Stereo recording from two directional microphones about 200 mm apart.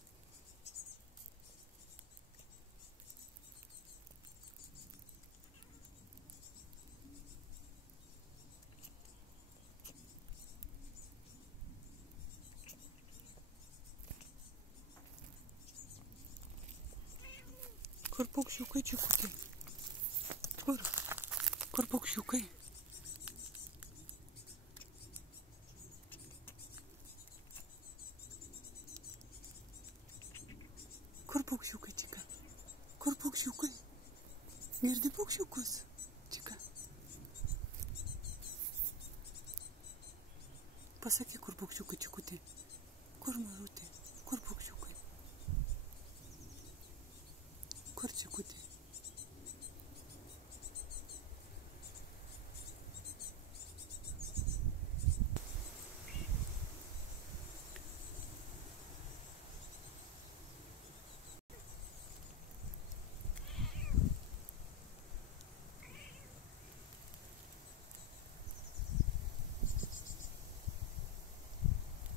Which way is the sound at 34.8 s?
20° right (ahead or behind).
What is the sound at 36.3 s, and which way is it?
Rodents, 20° right (ahead or behind).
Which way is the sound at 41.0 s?
15° right (ahead or behind).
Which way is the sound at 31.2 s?
15° right (ahead or behind).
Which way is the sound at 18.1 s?
15° right (ahead or behind).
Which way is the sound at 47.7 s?
20° right (ahead or behind).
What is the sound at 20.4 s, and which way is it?
Crumpling, 15° right (ahead or behind).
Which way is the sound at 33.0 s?
20° right (ahead or behind).